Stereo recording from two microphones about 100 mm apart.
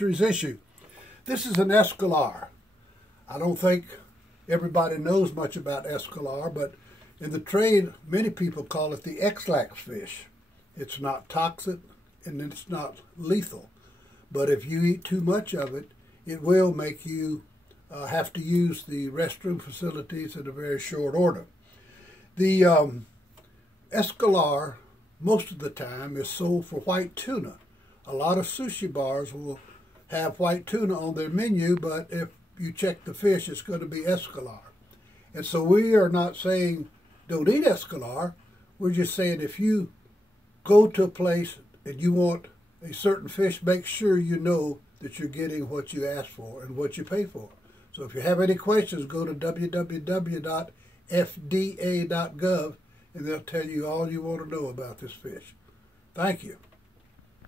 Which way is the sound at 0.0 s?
10° right (ahead or behind).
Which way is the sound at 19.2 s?
20° left (ahead or behind).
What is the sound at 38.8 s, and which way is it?
Speech, 20° left (ahead or behind).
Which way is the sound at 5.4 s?
20° left (ahead or behind).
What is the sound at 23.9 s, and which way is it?
Speech, 20° left (ahead or behind).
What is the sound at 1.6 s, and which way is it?
Speech, 20° left (ahead or behind).